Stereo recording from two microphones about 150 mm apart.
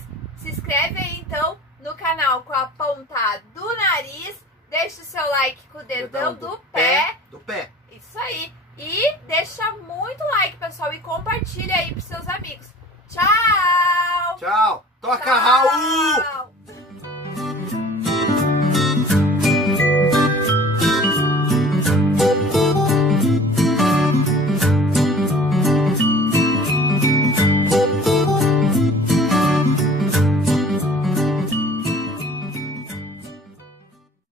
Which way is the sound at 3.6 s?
20° left (ahead or behind).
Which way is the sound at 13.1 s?
20° left (ahead or behind).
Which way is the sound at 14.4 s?
Centre (ahead or behind).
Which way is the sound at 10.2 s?
20° left (ahead or behind).